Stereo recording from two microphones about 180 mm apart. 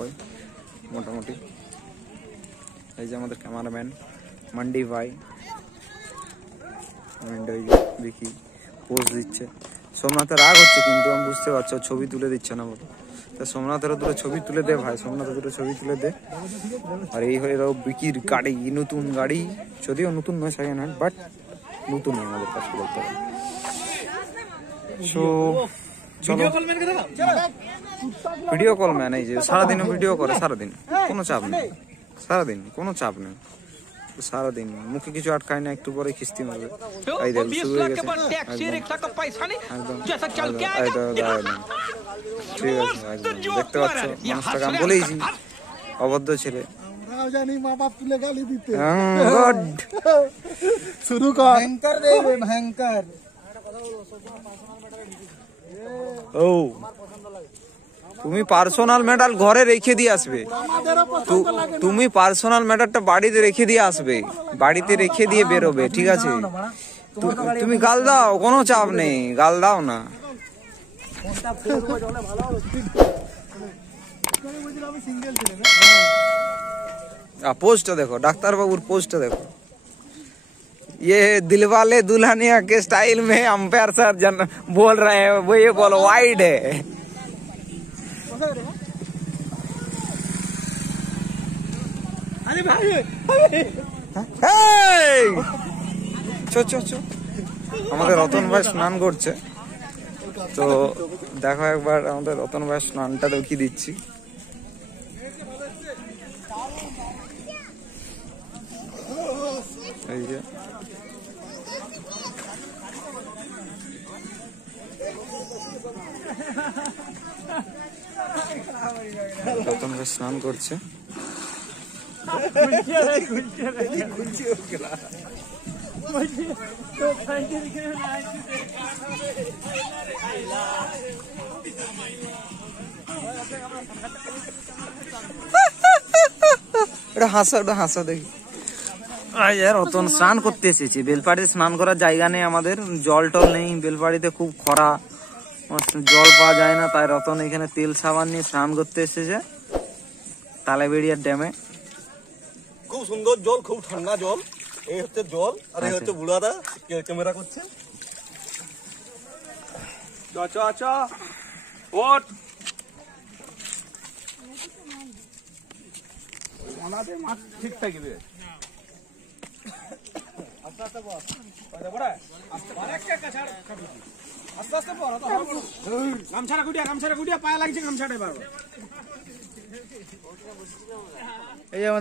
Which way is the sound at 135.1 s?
Centre (ahead or behind).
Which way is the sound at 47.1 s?
90° left.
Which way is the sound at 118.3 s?
75° left (ahead or behind).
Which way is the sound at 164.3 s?
30° right (ahead or behind).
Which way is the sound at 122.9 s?
25° left (ahead or behind).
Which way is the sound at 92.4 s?
70° left (ahead or behind).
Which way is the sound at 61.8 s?
Centre (ahead or behind).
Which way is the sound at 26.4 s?
60° right (ahead or behind).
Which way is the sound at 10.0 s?
10° left (ahead or behind).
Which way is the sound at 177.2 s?
55° left (ahead or behind).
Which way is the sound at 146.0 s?
Centre (ahead or behind).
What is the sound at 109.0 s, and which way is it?
Roaring cats, 20° left (ahead or behind).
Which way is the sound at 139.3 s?
Centre (ahead or behind).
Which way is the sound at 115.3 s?
15° left (ahead or behind).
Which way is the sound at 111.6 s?
25° left (ahead or behind).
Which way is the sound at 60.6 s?
35° right (ahead or behind).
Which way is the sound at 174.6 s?
45° left (ahead or behind).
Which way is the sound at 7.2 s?
15° left (ahead or behind).